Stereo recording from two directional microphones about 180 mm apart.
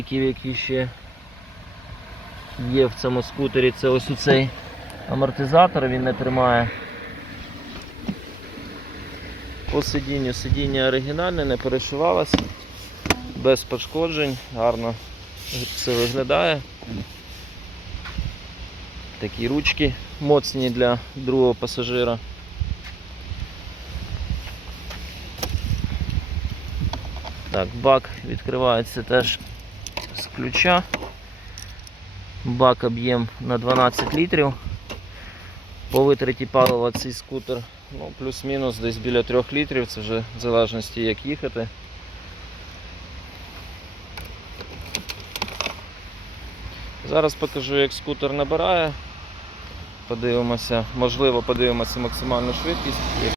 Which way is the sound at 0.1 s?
15° right (ahead or behind).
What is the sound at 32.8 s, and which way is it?
Speech, 20° right (ahead or behind).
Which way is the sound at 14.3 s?
Centre (ahead or behind).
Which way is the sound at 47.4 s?
25° right (ahead or behind).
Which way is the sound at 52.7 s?
35° right (ahead or behind).